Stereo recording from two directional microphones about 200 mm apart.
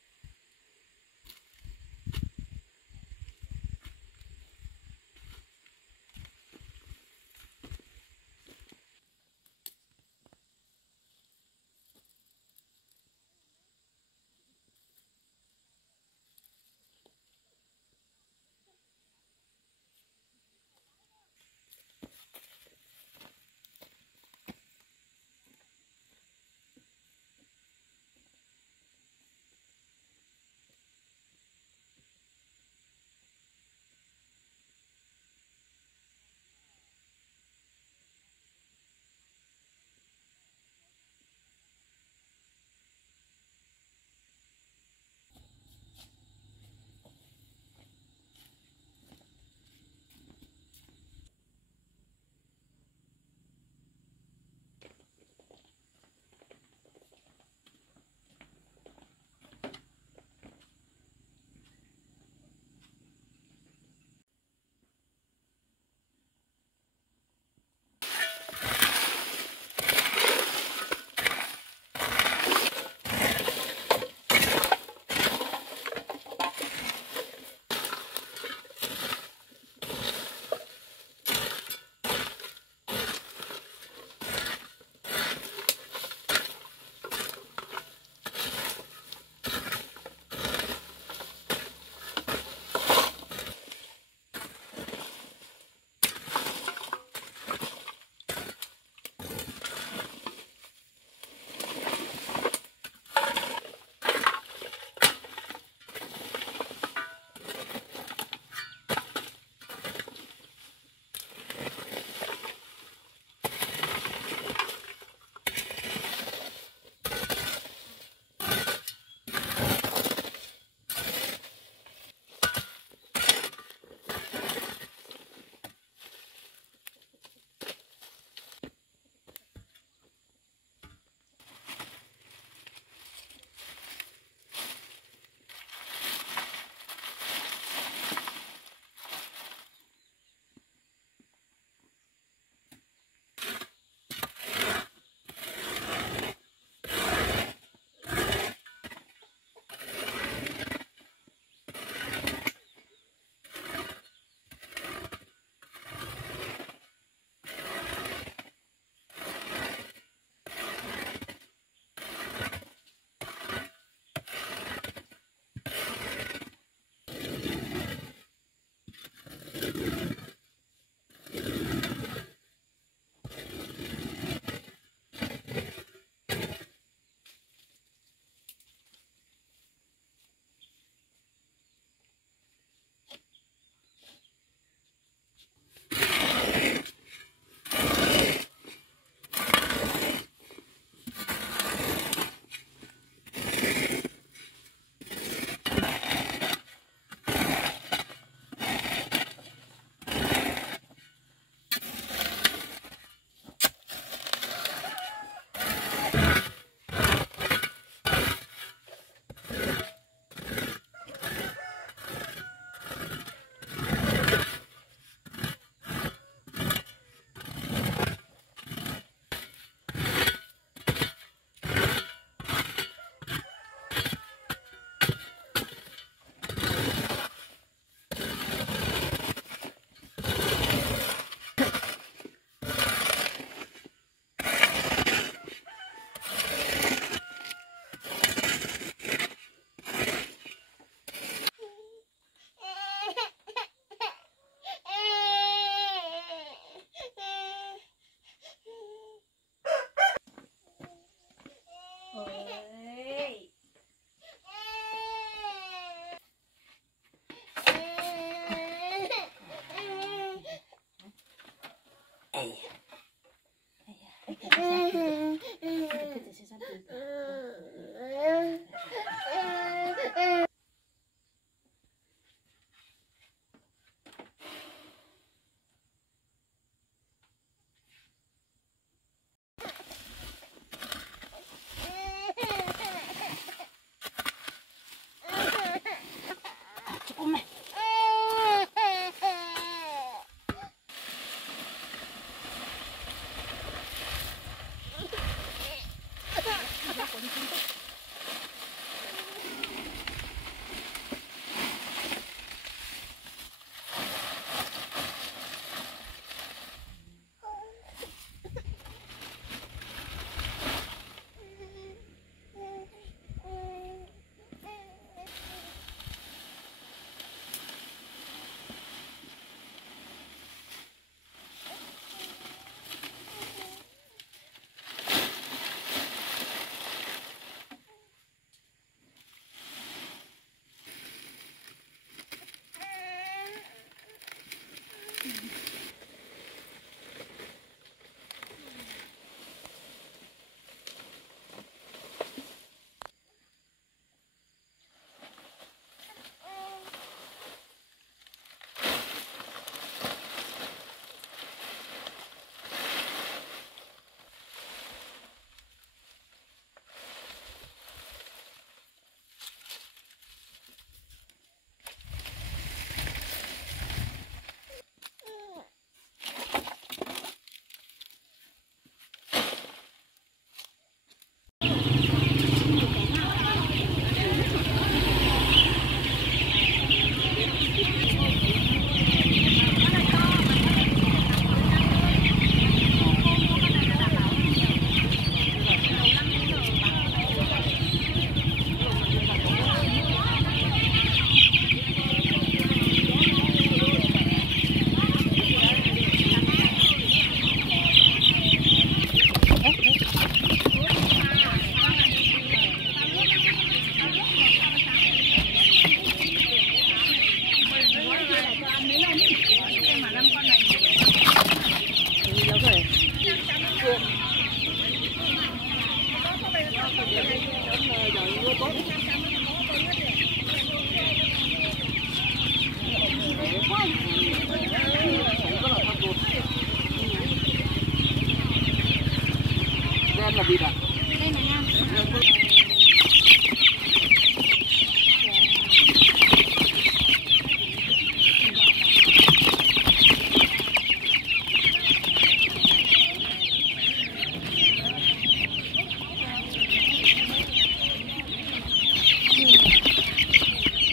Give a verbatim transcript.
là vịt ạ. Đây này nha.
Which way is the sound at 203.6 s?
40° right (ahead or behind).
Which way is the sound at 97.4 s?
20° left (ahead or behind).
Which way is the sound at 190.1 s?
40° left (ahead or behind).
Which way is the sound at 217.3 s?
20° left (ahead or behind).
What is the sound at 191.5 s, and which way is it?
Vehicle, centre (ahead or behind).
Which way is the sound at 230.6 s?
30° left (ahead or behind).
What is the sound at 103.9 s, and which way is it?
Crushing, 5° left (ahead or behind).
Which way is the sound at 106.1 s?
20° left (ahead or behind).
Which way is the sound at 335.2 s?
40° left (ahead or behind).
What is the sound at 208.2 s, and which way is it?
Rub, 10° left (ahead or behind).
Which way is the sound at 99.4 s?
15° left (ahead or behind).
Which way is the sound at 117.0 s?
20° right (ahead or behind).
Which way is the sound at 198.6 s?
Centre (ahead or behind).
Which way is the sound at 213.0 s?
10° left (ahead or behind).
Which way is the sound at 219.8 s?
Centre (ahead or behind).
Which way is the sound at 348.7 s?
5° right (ahead or behind).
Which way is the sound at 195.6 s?
Centre (ahead or behind).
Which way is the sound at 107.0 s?
Centre (ahead or behind).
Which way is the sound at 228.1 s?
5° left (ahead or behind).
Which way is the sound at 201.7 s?
35° right (ahead or behind).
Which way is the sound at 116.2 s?
25° right (ahead or behind).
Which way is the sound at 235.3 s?
40° left (ahead or behind).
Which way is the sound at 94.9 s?
20° left (ahead or behind).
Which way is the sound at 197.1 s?
5° right (ahead or behind).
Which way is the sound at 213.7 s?
10° left (ahead or behind).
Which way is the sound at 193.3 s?
40° left (ahead or behind).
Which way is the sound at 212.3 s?
25° left (ahead or behind).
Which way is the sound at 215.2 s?
10° left (ahead or behind).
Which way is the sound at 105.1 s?
20° left (ahead or behind).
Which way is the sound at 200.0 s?
5° right (ahead or behind).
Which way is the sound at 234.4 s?
Centre (ahead or behind).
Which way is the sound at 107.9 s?
20° left (ahead or behind).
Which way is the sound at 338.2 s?
50° left (ahead or behind).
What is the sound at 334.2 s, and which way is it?
Vehicle, 65° left (ahead or behind).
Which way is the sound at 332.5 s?
65° left (ahead or behind).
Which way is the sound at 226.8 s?
20° left (ahead or behind).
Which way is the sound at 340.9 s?
25° left (ahead or behind).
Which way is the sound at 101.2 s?
35° left (ahead or behind).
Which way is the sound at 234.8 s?
20° left (ahead or behind).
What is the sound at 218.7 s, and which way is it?
Scissors, 20° left (ahead or behind).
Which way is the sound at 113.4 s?
5° left (ahead or behind).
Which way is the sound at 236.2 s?
25° left (ahead or behind).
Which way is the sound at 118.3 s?
15° right (ahead or behind).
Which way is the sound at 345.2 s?
10° left (ahead or behind).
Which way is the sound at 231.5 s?
20° left (ahead or behind).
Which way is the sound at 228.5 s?
25° left (ahead or behind).